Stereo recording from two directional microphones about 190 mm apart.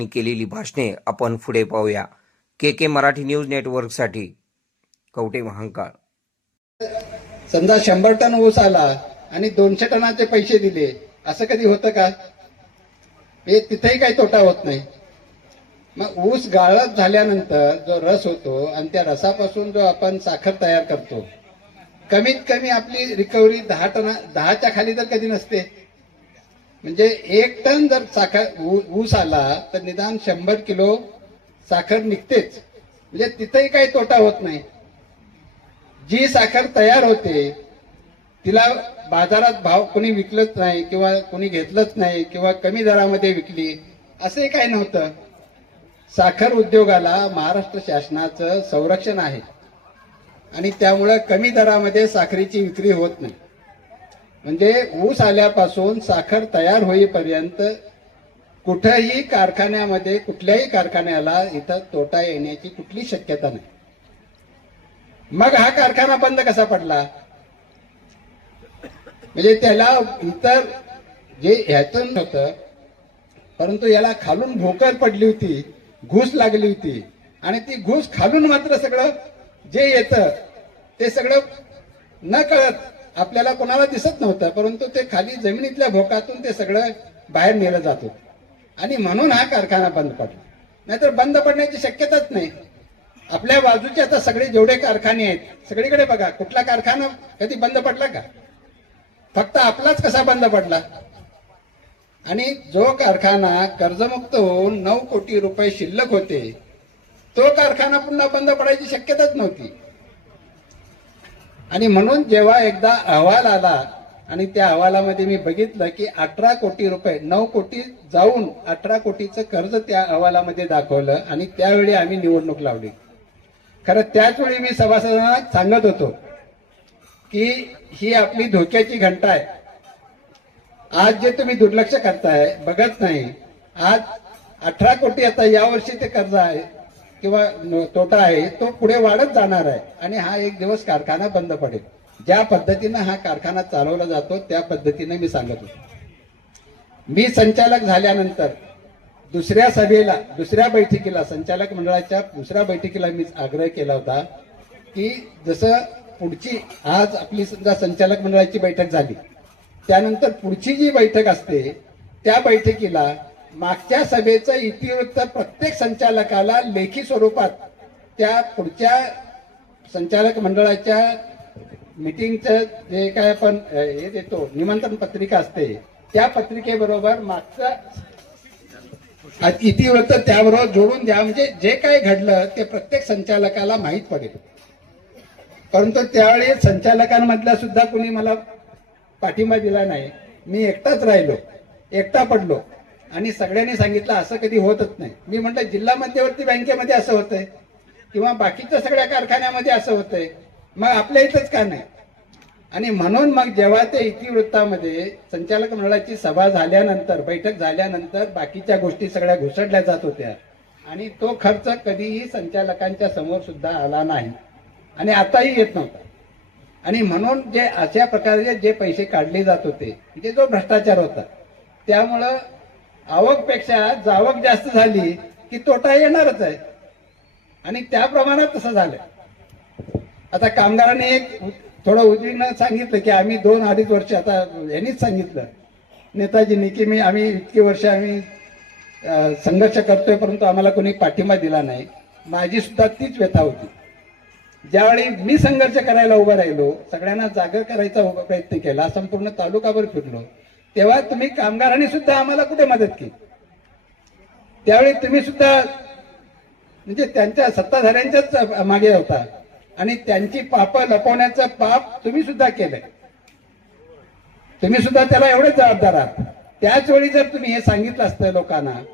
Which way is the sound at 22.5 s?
40° left (ahead or behind).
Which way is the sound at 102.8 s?
45° left (ahead or behind).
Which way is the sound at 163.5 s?
35° left (ahead or behind).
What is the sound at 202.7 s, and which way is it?
Speech, 30° left (ahead or behind).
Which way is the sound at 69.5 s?
35° left (ahead or behind).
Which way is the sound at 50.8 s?
50° left (ahead or behind).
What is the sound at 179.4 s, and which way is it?
A man's voice, 55° left (ahead or behind).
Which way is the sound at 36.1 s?
40° left (ahead or behind).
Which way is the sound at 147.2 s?
35° left (ahead or behind).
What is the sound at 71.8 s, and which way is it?
A man's voice, 50° left (ahead or behind).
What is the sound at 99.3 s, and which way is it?
A man's voice, 45° left (ahead or behind).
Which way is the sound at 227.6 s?
35° left (ahead or behind).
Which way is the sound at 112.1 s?
35° left (ahead or behind).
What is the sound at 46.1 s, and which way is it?
Speech, 40° left (ahead or behind).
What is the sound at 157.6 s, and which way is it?
A man's voice, 35° left (ahead or behind).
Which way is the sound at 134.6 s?
35° left (ahead or behind).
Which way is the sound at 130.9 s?
35° left (ahead or behind).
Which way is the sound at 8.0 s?
55° left (ahead or behind).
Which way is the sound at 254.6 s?
35° left (ahead or behind).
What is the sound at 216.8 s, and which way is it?
A man's voice, 40° left (ahead or behind).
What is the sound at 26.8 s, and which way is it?
A man's voice, 45° left (ahead or behind).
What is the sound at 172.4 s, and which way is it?
A man's voice, 35° left (ahead or behind).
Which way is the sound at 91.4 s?
45° left (ahead or behind).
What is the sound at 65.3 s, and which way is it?
Speech, 35° left (ahead or behind).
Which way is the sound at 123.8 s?
35° left (ahead or behind).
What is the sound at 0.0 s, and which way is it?
Speech, 10° left (ahead or behind).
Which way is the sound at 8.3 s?
35° left (ahead or behind).